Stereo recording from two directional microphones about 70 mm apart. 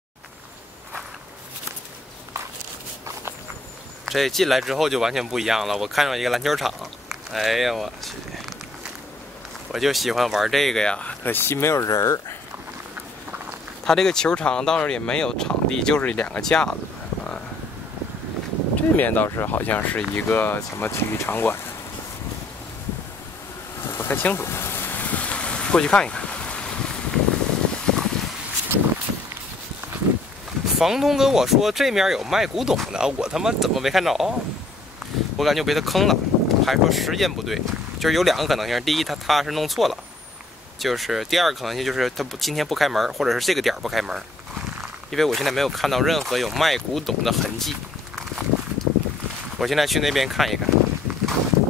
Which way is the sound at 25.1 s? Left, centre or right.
Centre.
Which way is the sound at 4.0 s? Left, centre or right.
Centre.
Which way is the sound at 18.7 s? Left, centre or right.
Left.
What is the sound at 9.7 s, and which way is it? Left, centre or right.
Speech, centre.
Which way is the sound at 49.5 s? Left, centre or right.
Centre.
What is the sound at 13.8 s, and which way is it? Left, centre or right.
Speech, centre.